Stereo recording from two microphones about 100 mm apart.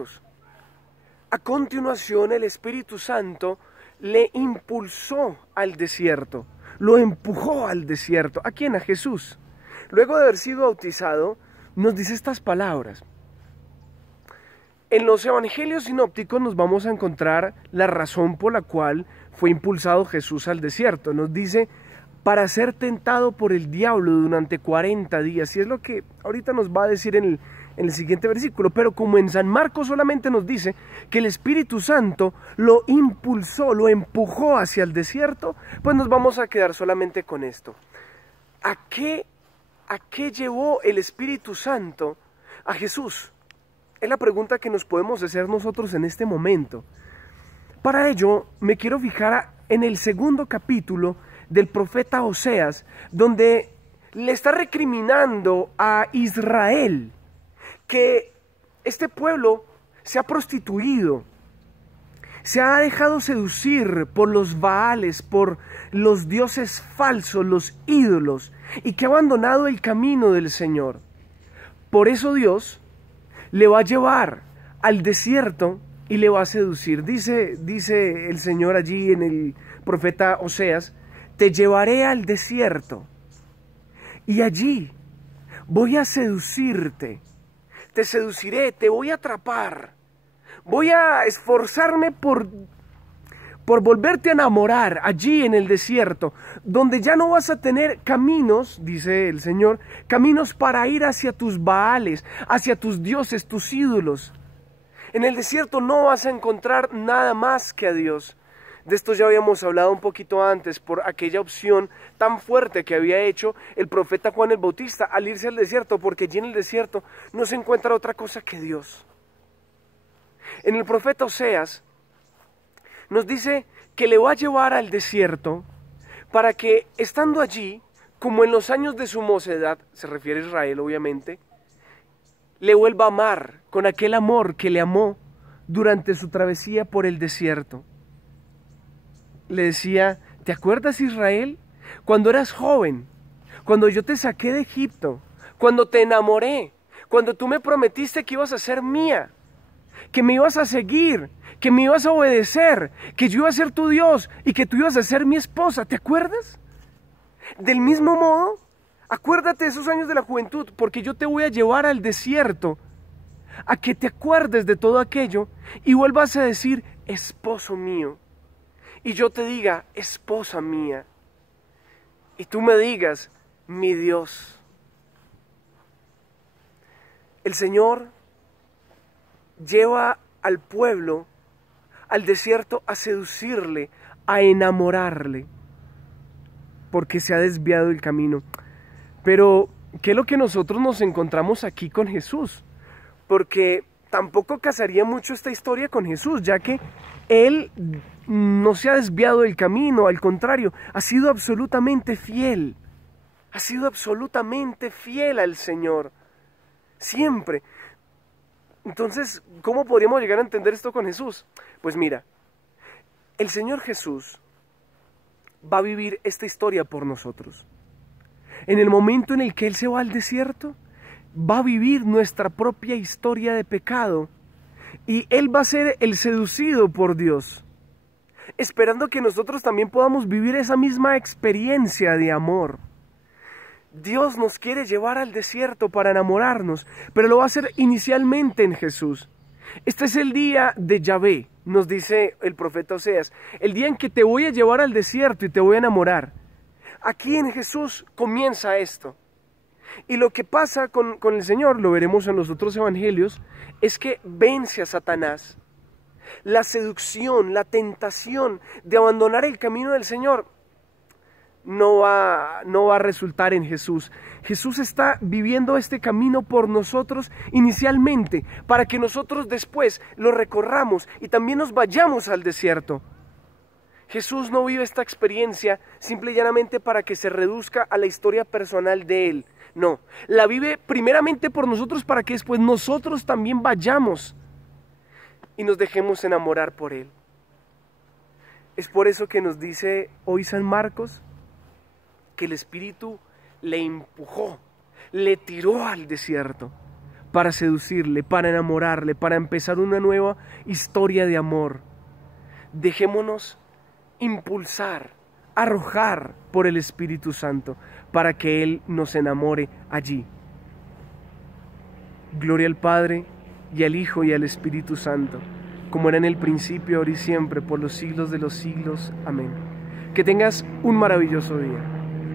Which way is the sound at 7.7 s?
20° left (ahead or behind).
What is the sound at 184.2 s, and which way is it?
Speech, 20° left (ahead or behind).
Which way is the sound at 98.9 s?
15° left (ahead or behind).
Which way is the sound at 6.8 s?
30° left (ahead or behind).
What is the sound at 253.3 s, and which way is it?
Speech, 15° left (ahead or behind).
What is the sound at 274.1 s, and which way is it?
Speech, 15° left (ahead or behind).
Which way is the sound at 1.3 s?
30° left (ahead or behind).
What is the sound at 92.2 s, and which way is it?
A woman's voice, 20° left (ahead or behind).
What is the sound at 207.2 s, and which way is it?
Speech, 25° left (ahead or behind).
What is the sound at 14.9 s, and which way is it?
Speech, 15° left (ahead or behind).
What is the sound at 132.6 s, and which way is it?
Speech, 15° left (ahead or behind).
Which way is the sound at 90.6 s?
20° left (ahead or behind).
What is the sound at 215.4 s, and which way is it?
Speech, 20° left (ahead or behind).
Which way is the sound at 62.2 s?
20° left (ahead or behind).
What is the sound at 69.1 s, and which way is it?
A man's voice, 20° left (ahead or behind).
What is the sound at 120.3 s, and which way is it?
Speech, 20° left (ahead or behind).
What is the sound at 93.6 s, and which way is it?
Speech, 25° left (ahead or behind).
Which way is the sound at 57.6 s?
25° left (ahead or behind).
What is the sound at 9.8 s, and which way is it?
Speech, 30° left (ahead or behind).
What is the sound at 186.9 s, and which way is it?
Speech, 25° left (ahead or behind).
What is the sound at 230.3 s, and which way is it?
Speech, 20° left (ahead or behind).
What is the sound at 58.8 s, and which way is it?
Speech, 20° left (ahead or behind).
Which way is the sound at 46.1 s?
25° left (ahead or behind).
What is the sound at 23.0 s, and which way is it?
Speech, 20° left (ahead or behind).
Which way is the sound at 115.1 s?
20° left (ahead or behind).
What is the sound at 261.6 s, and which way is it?
Speech, 20° left (ahead or behind).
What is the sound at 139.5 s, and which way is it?
Speech, 10° left (ahead or behind).